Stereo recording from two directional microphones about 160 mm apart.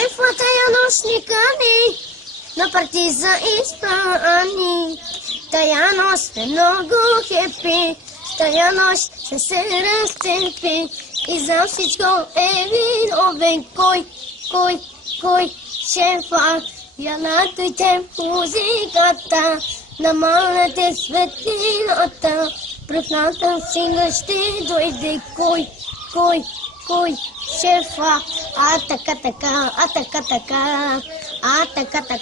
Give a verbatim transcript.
Fataya slikani no partiza ispani Tayanos no go happy Tayanos se seras tempi Izam sichko evin oven koi koi koi shefa Yana tu tempo zikata Namala tesvetin ata Prefnata singosti doide koi koi koi shefa Ataka taka ataka taka ataka taka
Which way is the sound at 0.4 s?
15° right (ahead or behind).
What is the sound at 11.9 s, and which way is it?
Speech, 15° right (ahead or behind).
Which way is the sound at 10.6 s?
15° right (ahead or behind).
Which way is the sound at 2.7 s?
10° right (ahead or behind).